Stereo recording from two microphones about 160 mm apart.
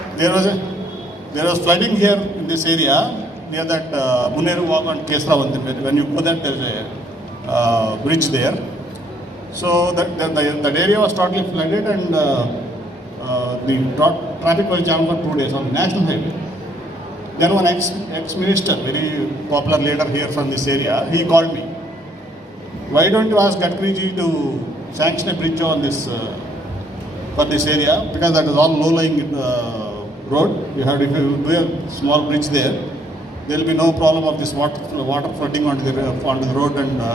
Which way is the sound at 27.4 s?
20° right (ahead or behind).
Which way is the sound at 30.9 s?
20° right (ahead or behind).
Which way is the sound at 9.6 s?
20° right (ahead or behind).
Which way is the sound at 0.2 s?
20° right (ahead or behind).